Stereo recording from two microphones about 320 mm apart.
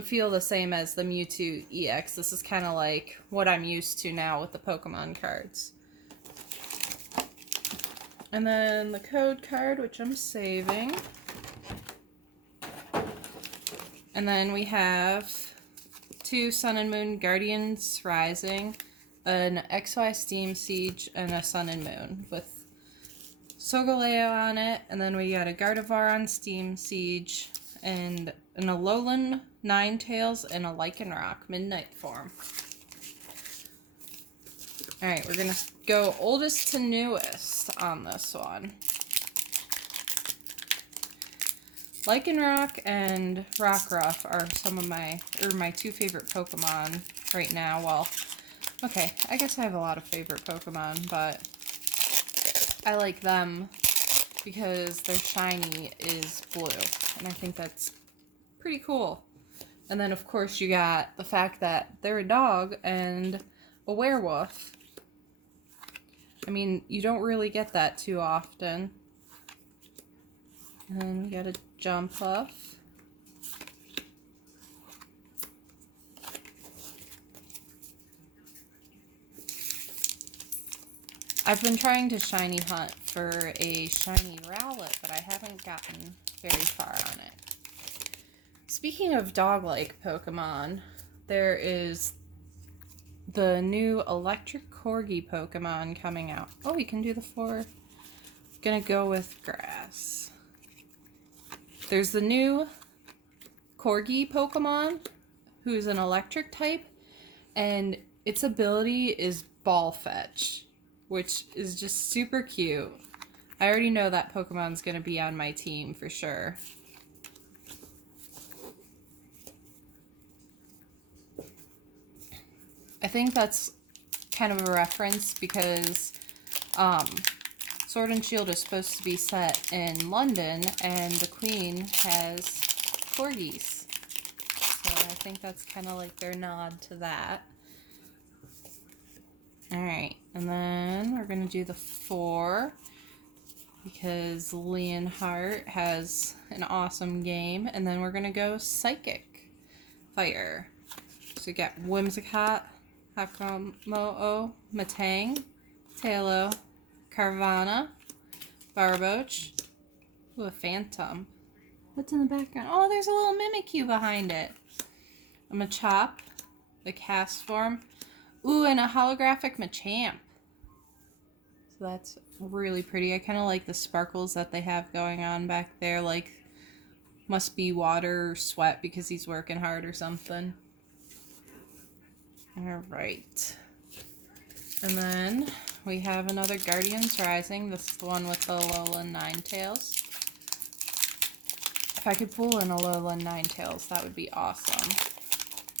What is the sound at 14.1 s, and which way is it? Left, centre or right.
Speech, right.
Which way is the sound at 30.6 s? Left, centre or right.
Centre.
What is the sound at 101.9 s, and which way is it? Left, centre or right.
Speech, right.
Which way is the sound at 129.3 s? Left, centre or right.
Right.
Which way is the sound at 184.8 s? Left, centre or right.
Right.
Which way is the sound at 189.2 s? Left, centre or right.
Right.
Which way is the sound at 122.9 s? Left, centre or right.
Right.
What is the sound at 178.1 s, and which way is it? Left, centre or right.
Speech, centre.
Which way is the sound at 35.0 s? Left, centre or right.
Right.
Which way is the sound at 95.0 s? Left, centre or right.
Right.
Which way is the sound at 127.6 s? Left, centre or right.
Right.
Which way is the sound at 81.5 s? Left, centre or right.
Centre.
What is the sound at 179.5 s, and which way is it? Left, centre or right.
Speech, centre.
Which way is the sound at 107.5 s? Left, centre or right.
Right.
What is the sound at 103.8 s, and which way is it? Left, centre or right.
Speech, right.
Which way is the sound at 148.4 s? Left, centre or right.
Centre.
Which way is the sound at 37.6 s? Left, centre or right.
Right.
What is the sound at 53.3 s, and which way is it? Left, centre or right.
Speech, right.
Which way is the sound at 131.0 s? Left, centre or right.
Right.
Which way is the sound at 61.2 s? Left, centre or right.
Centre.